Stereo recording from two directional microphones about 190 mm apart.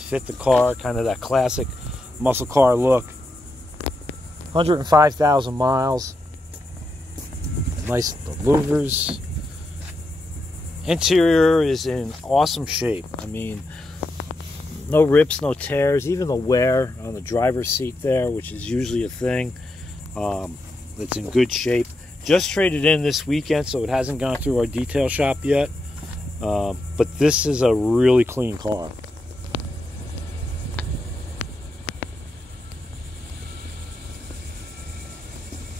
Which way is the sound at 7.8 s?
15° right (ahead or behind).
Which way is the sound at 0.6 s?
5° left (ahead or behind).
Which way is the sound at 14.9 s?
10° left (ahead or behind).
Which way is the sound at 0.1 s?
5° right (ahead or behind).